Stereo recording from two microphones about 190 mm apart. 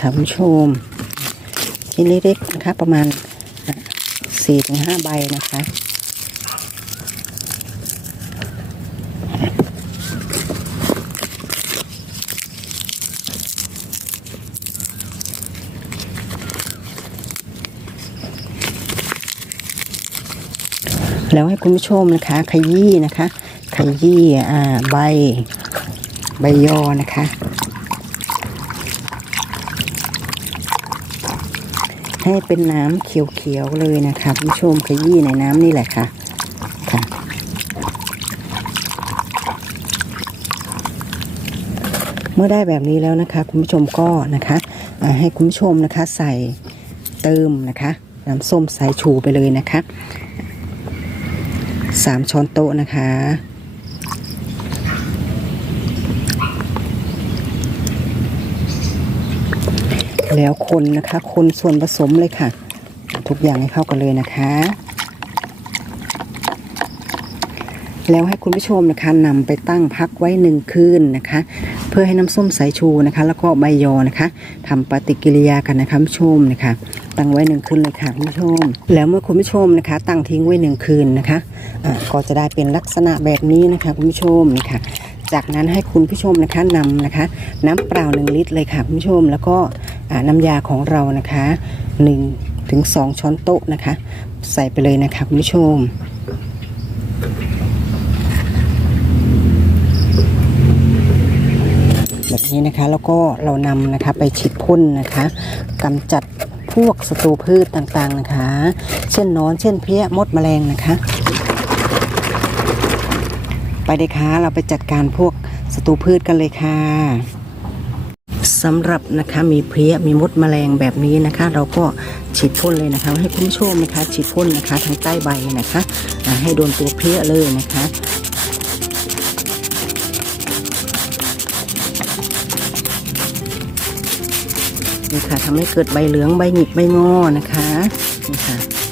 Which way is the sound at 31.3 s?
15° right (ahead or behind).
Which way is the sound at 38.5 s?
5° right (ahead or behind).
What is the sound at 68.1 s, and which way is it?
Speech, 5° right (ahead or behind).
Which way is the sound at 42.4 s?
15° right (ahead or behind).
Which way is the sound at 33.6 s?
10° right (ahead or behind).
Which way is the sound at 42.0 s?
Centre (ahead or behind).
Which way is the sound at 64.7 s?
10° right (ahead or behind).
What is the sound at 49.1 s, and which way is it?
Speech, 5° right (ahead or behind).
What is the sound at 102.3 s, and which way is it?
Speech, 25° left (ahead or behind).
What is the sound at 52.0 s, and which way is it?
Speech, 5° left (ahead or behind).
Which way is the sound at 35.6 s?
10° right (ahead or behind).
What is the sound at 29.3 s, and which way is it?
Trickle, 5° right (ahead or behind).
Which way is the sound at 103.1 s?
10° left (ahead or behind).